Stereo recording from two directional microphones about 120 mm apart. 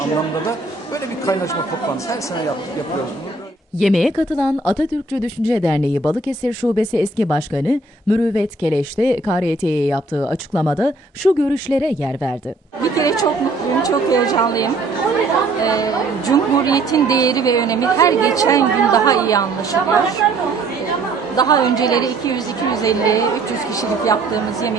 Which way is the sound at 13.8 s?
30° left (ahead or behind).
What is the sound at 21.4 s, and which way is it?
A woman's voice, 30° left (ahead or behind).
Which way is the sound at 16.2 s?
30° left (ahead or behind).